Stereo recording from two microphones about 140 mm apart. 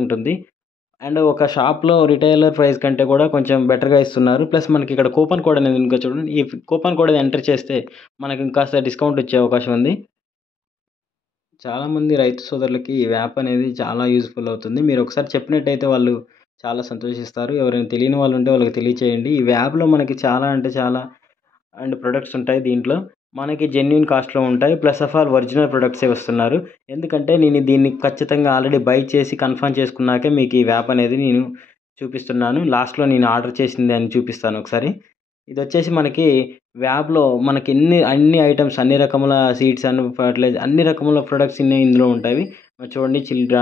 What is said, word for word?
ఉంటుంది. అండ్ ఒక షాప్లో రిటైలర్ ప్రైస్ కంటే కూడా కొంచెం బెటర్గా ఇస్తున్నారు. ప్లస్ మనకి ఇక్కడ కూపన్ కోడ్ అనేది ఇంకా చూడండి, ఈ కూపన్ కోడ్ ఎంటర్ చేస్తే మనకి ఇంకాస్త డిస్కౌంట్ వచ్చే అవకాశం ఉంది. చాలామంది రైతు సోదరులకి ఈ యాప్ అనేది చాలా యూజ్ఫుల్ అవుతుంది. మీరు ఒకసారి చెప్పినట్టయితే వాళ్ళు చాలా సంతోషిస్తారు. ఎవరైనా తెలియని వాళ్ళు ఉంటే వాళ్ళకి తెలియచేయండి. ఈ యాప్లో మనకి చాలా అంటే చాలా అండ్ ప్రొడక్ట్స్ ఉంటాయి. దీంట్లో మనకి జెన్యున్ కాస్ట్లో ఉంటాయి. ప్లస్ ఆఫ్ ఆల్ ఒరిజినల్ ప్రొడక్ట్సే వస్తున్నారు. ఎందుకంటే నేను దీన్ని ఖచ్చితంగా ఆల్రెడీ బై చేసి కన్ఫర్మ్ చేసుకున్నాకే మీకు ఈ యాప్ అనేది నేను చూపిస్తున్నాను. లాస్ట్లో నేను ఆర్డర్ చేసింది అని చూపిస్తాను ఒకసారి. ఇది వచ్చేసి మనకి యాప్లో మనకి ఎన్ని అన్ని ఐటమ్స్, అన్ని రకముల సీడ్స్ అండ్ ఫర్టిలైజర్, అన్ని రకముల ప్రొడక్ట్స్ ఇన్ని ఇందులో ఉంటాయి. చూడండి, చిల్డ్రన్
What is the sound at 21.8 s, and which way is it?
A man's voice, 15° left (ahead or behind).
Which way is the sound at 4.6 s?
15° left (ahead or behind).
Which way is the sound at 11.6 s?
30° left (ahead or behind).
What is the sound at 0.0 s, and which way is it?
A man's voice, 15° left (ahead or behind).